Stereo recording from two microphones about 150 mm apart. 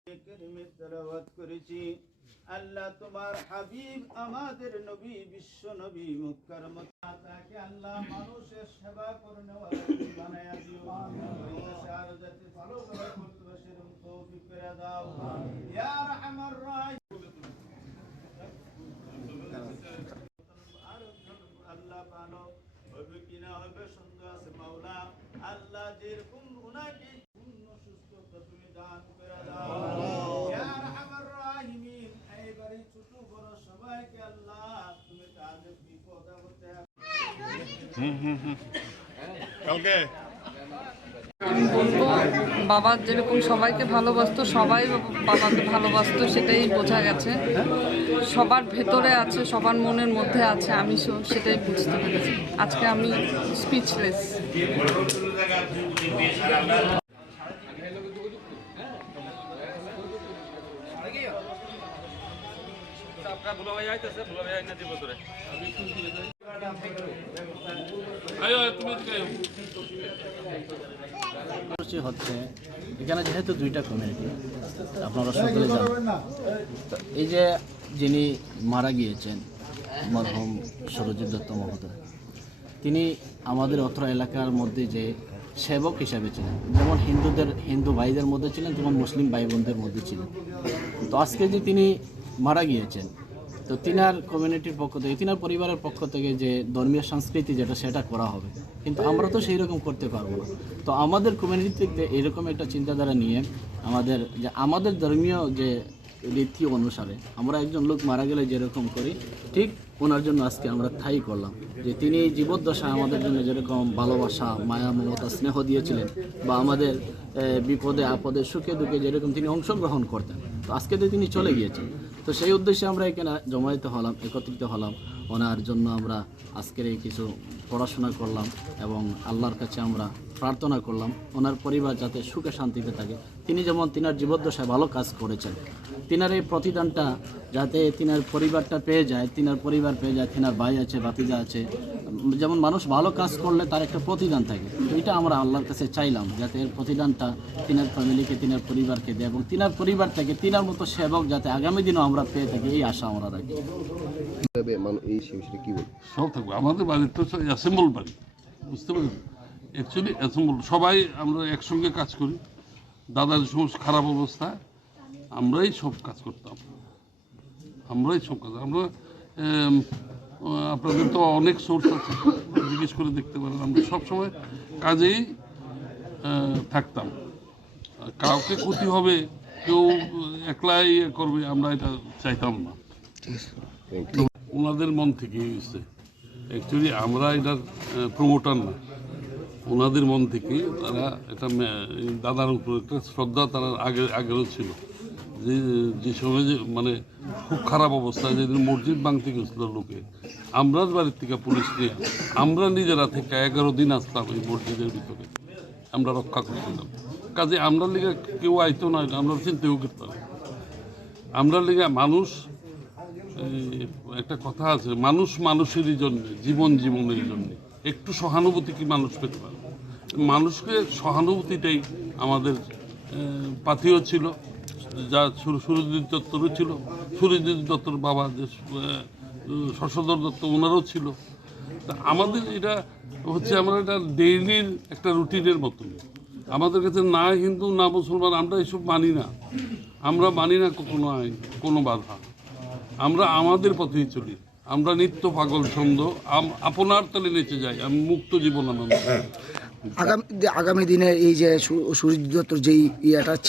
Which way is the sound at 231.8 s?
5° right (ahead or behind).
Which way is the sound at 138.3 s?
10° right (ahead or behind).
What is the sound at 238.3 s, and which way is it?
A man's voice, 5° right (ahead or behind).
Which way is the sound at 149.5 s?
15° right (ahead or behind).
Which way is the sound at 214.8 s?
5° left (ahead or behind).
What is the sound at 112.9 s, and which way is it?
Speech, 20° right (ahead or behind).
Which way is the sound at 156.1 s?
10° left (ahead or behind).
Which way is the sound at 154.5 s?
45° right (ahead or behind).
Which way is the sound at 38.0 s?
55° left (ahead or behind).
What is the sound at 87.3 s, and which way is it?
A man's voice, 15° right (ahead or behind).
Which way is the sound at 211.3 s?
Centre (ahead or behind).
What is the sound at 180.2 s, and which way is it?
A man's voice, 5° left (ahead or behind).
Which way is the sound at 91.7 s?
15° right (ahead or behind).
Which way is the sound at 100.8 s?
15° right (ahead or behind).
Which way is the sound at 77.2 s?
10° right (ahead or behind).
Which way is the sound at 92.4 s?
15° right (ahead or behind).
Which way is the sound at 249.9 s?
5° right (ahead or behind).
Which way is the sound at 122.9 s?
10° right (ahead or behind).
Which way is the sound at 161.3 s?
5° left (ahead or behind).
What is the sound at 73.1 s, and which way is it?
A man's voice, 10° right (ahead or behind).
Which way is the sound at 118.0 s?
25° right (ahead or behind).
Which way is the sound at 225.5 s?
15° right (ahead or behind).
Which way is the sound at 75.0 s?
10° right (ahead or behind).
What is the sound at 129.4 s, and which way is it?
A man's voice, 10° right (ahead or behind).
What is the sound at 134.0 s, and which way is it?
A man's voice, 10° right (ahead or behind).